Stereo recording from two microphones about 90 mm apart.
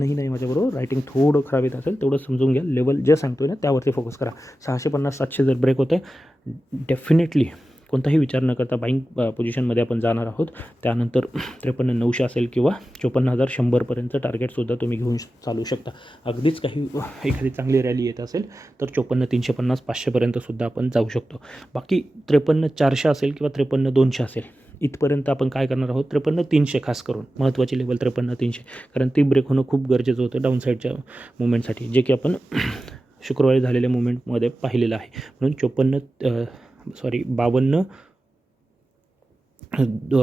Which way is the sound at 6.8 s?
15° left (ahead or behind).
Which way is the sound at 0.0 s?
35° left (ahead or behind).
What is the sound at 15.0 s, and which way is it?
Speech, 40° left (ahead or behind).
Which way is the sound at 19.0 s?
10° right (ahead or behind).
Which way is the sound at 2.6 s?
25° left (ahead or behind).